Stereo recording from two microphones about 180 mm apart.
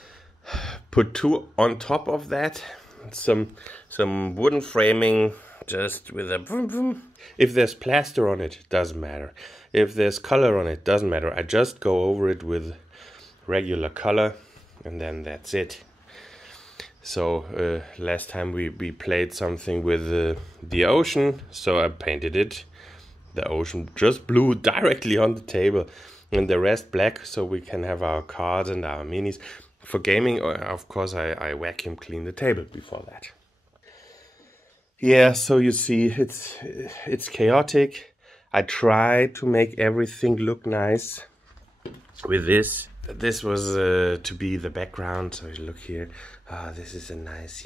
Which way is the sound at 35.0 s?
5° left (ahead or behind).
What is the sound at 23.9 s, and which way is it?
Speech, 5° left (ahead or behind).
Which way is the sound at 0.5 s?
Centre (ahead or behind).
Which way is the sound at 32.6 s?
25° left (ahead or behind).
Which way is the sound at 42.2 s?
10° right (ahead or behind).